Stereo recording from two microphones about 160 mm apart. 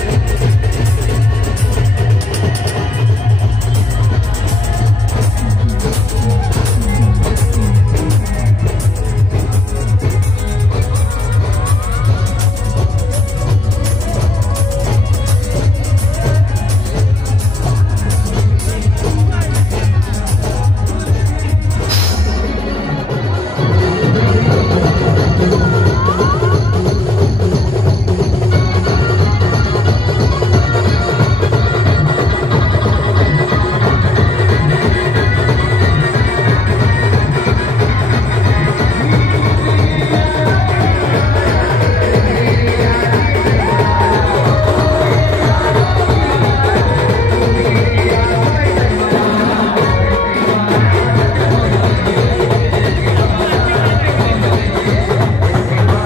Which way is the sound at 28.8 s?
35° left (ahead or behind).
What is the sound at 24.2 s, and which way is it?
Music, 35° left (ahead or behind).